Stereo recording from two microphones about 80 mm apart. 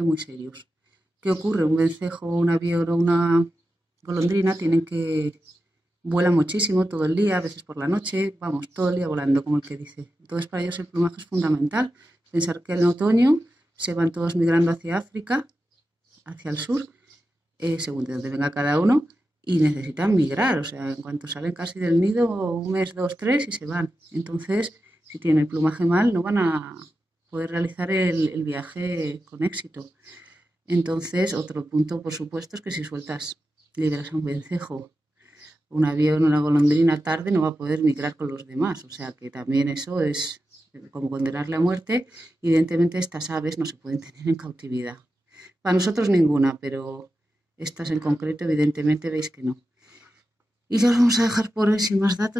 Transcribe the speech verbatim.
muy serios. ¿Qué ocurre? Un vencejo, un avión o una golondrina tienen que... vuelan muchísimo todo el día, a veces por la noche, vamos, todo el día volando, como el que dice. Entonces para ellos el plumaje es fundamental. Pensar que en otoño se van todos migrando hacia África, hacia el sur, eh, según de donde venga cada uno, y necesitan migrar. O sea, en cuanto salen casi del nido, un mes, dos, tres y se van. Entonces, si tienen el plumaje mal, no van a poder realizar el, el viaje con éxito. Entonces, otro punto, por supuesto, es que si sueltas, liberas a un vencejo, un avión o una golondrina tarde, no va a poder migrar con los demás. O sea, que también eso es como condenarle a muerte. Evidentemente, estas aves no se pueden tener en cautividad. Para nosotros ninguna, pero estas en concreto, evidentemente, veis que no. Y ya os vamos a dejar por hoy sin más datos.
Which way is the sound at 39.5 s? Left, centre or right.
Right.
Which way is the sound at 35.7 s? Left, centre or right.
Centre.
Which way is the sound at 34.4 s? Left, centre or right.
Centre.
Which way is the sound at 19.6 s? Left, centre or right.
Centre.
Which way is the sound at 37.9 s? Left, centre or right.
Right.